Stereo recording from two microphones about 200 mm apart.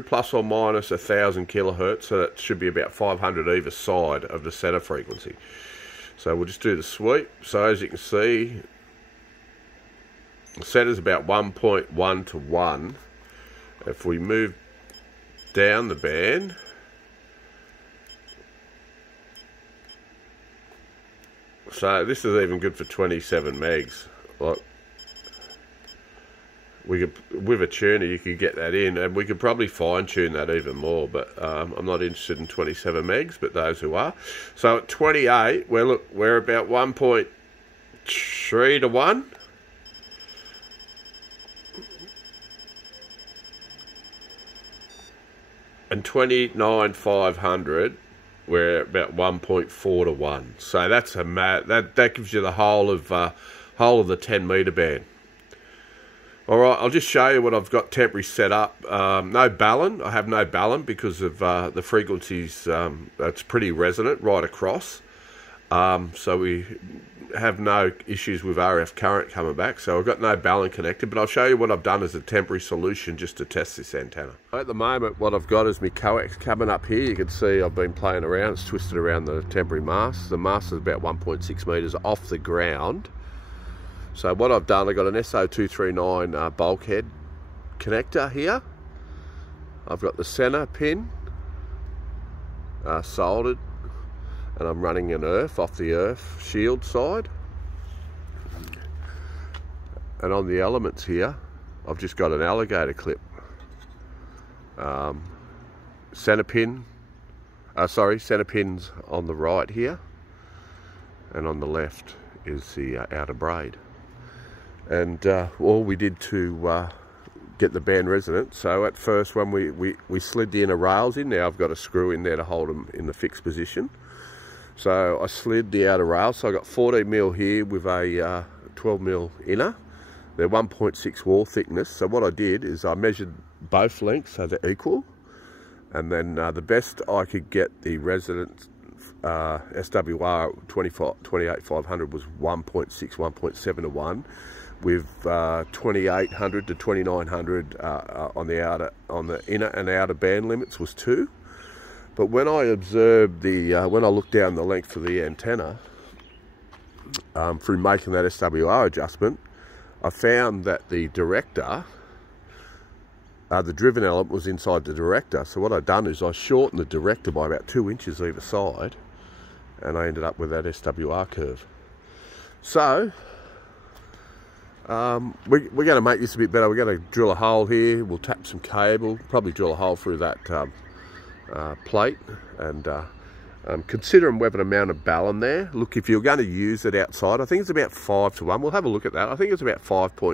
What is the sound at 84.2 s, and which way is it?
Speech, centre (ahead or behind).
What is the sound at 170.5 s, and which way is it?
Speech, 25° left (ahead or behind).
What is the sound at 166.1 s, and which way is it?
Speech, 25° left (ahead or behind).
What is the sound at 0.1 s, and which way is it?
Speech, centre (ahead or behind).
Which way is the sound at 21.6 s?
5° left (ahead or behind).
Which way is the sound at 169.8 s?
15° left (ahead or behind).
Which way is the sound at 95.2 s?
Centre (ahead or behind).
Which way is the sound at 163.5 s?
15° left (ahead or behind).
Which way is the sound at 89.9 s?
5° left (ahead or behind).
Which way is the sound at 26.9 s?
5° left (ahead or behind).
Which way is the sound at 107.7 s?
Centre (ahead or behind).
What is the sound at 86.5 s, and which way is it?
Speech, 15° left (ahead or behind).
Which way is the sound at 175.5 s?
15° left (ahead or behind).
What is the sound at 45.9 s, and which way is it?
Speech, centre (ahead or behind).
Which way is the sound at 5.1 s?
Centre (ahead or behind).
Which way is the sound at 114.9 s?
5° right (ahead or behind).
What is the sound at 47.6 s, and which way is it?
Speech, centre (ahead or behind).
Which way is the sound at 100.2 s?
10° right (ahead or behind).